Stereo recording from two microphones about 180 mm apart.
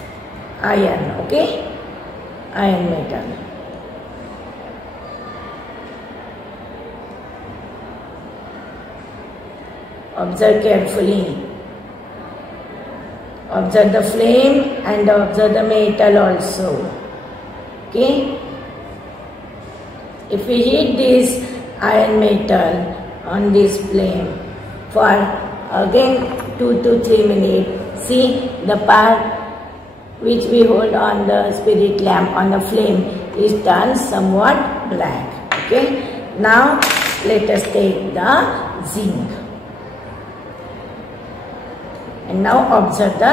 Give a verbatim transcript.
iron. Okay, iron metal. Observe carefully. Observe the flame and observe the metal also. Okay. If we heat this iron metal on this flame for again two to three minutes, see the part which we hold on the spirit lamp on the flame is turned somewhat black. Okay. Now let us take the zinc. And now observe the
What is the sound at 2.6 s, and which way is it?
A woman's voice, 10° left (ahead or behind).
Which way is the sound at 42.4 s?
5° left (ahead or behind).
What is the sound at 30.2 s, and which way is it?
A woman's voice, 10° left (ahead or behind).